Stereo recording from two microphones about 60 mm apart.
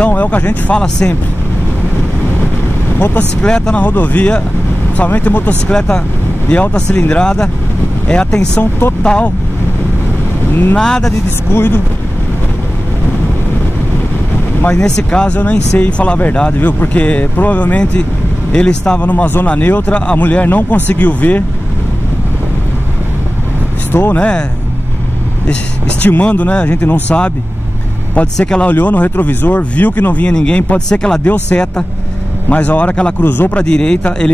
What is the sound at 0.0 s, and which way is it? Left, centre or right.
Speech, left.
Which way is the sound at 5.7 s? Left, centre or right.
Centre.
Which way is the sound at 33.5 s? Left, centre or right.
Centre.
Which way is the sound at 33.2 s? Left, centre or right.
Left.